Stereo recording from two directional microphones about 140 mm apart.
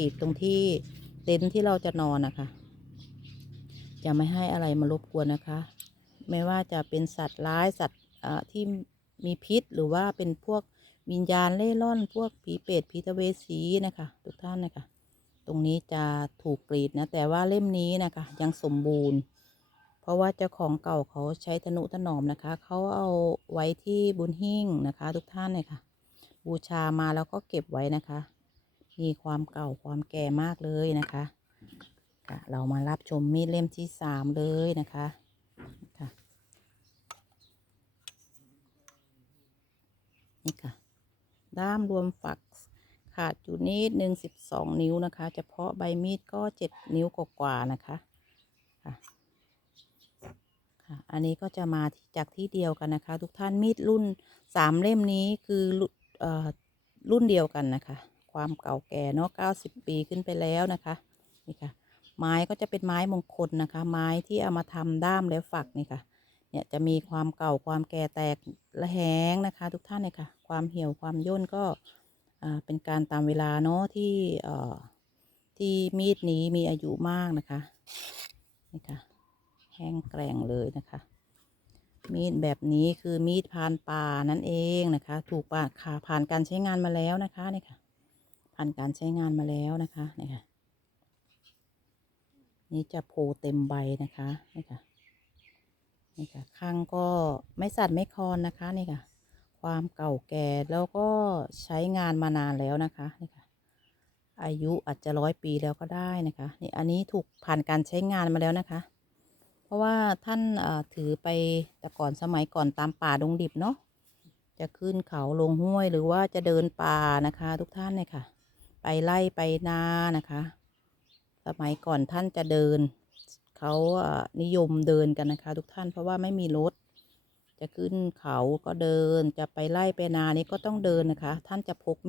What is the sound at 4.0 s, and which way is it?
Speech, 30° left (ahead or behind).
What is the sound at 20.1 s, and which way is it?
Speech, 20° left (ahead or behind).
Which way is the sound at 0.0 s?
25° left (ahead or behind).